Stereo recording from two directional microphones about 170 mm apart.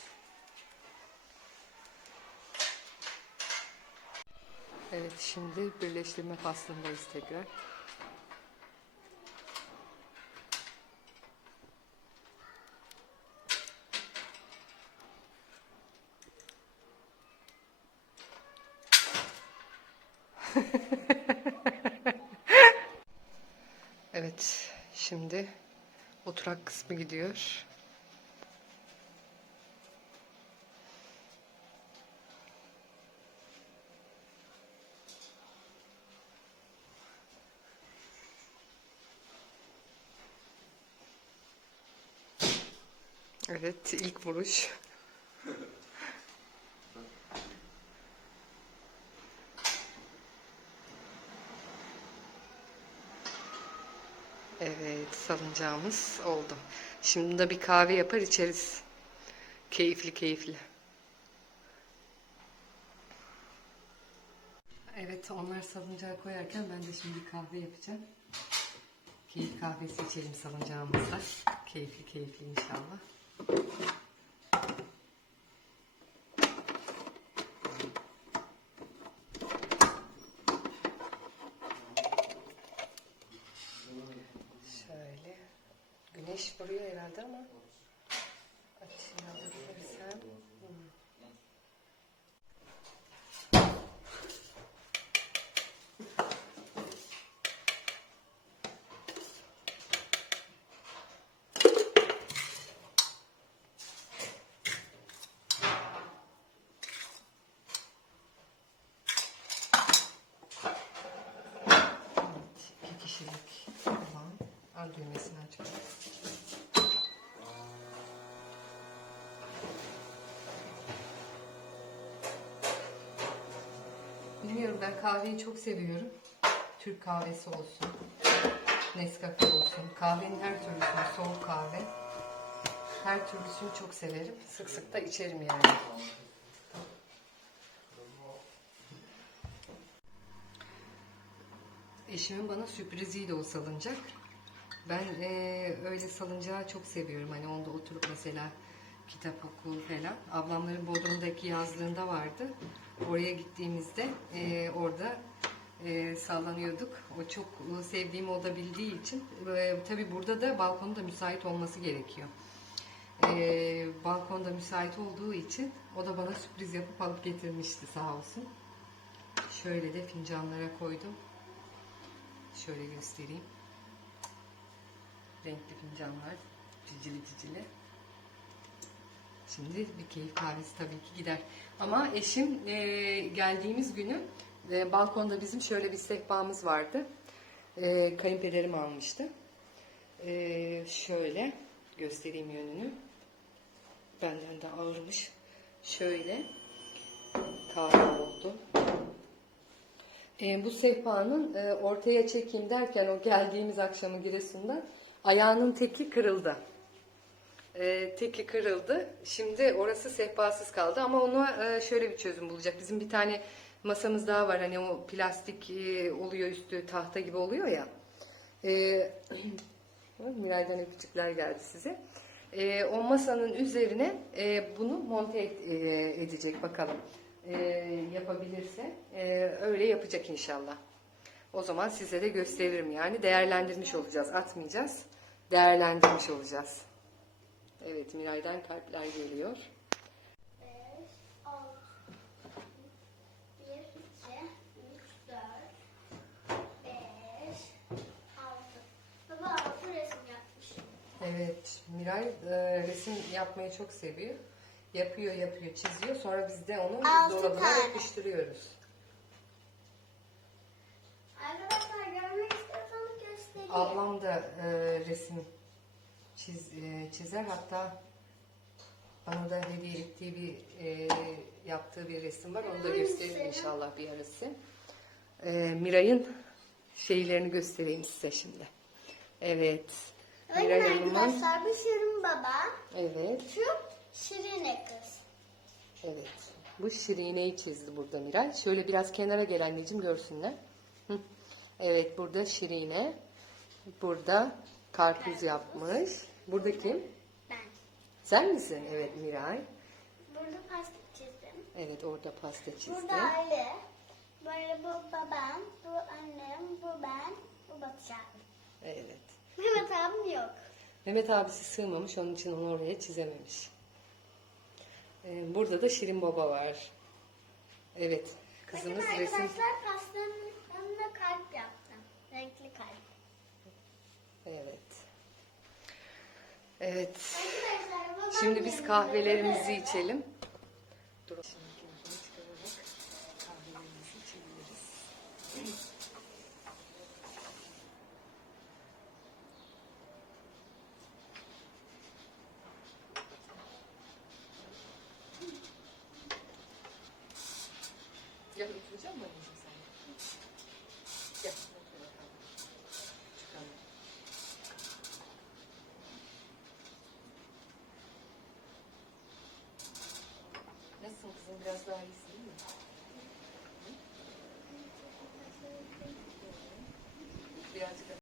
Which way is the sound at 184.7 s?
25° right (ahead or behind).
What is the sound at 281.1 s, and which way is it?
Speech, 30° left (ahead or behind).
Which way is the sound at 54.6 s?
5° left (ahead or behind).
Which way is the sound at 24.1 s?
5° left (ahead or behind).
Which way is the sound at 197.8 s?
40° left (ahead or behind).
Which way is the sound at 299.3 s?
15° right (ahead or behind).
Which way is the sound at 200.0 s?
35° left (ahead or behind).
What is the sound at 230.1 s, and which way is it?
A woman's voice, 5° right (ahead or behind).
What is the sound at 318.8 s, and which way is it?
A child's voice, centre (ahead or behind).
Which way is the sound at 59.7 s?
5° left (ahead or behind).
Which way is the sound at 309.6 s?
45° left (ahead or behind).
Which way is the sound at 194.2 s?
40° left (ahead or behind).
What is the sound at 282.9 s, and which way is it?
A woman's voice, 30° right (ahead or behind).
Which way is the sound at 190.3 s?
45° left (ahead or behind).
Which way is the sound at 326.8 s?
Centre (ahead or behind).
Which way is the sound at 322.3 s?
40° left (ahead or behind).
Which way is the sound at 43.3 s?
5° left (ahead or behind).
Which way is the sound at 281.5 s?
15° left (ahead or behind).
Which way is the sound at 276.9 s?
10° left (ahead or behind).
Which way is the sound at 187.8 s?
20° left (ahead or behind).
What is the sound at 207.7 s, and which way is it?
A woman's voice, centre (ahead or behind).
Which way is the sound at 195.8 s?
60° left (ahead or behind).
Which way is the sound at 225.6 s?
20° right (ahead or behind).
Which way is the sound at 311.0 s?
40° right (ahead or behind).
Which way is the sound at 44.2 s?
5° left (ahead or behind).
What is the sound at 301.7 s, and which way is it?
A woman's voice, 30° right (ahead or behind).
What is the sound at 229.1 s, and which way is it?
A woman's voice, 15° right (ahead or behind).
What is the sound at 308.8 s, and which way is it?
A woman's voice, 40° right (ahead or behind).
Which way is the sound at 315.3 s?
40° right (ahead or behind).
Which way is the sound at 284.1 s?
25° left (ahead or behind).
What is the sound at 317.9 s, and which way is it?
A woman's voice, 35° right (ahead or behind).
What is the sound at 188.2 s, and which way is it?
Speech, 40° left (ahead or behind).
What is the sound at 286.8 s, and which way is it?
A woman's voice, 20° right (ahead or behind).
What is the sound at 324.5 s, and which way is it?
Speech, 30° right (ahead or behind).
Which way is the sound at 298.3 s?
20° right (ahead or behind).